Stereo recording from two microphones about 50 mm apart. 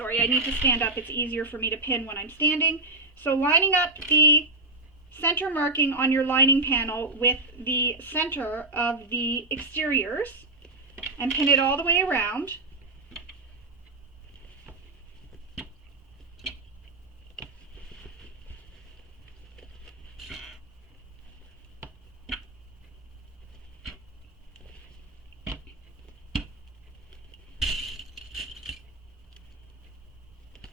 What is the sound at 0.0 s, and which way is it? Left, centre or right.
A woman's voice, left.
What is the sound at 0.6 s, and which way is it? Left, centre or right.
A woman's voice, left.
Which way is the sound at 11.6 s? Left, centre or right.
Left.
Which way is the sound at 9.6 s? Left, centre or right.
Left.